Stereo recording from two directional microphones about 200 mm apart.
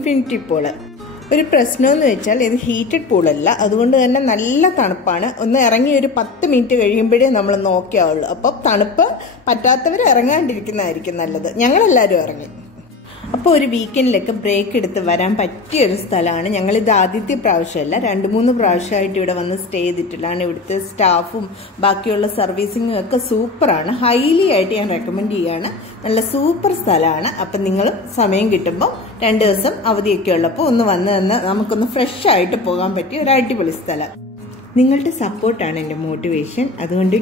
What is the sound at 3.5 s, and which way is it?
Speech, 35° left (ahead or behind).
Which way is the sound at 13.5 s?
35° left (ahead or behind).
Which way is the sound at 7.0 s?
40° left (ahead or behind).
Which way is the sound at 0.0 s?
35° left (ahead or behind).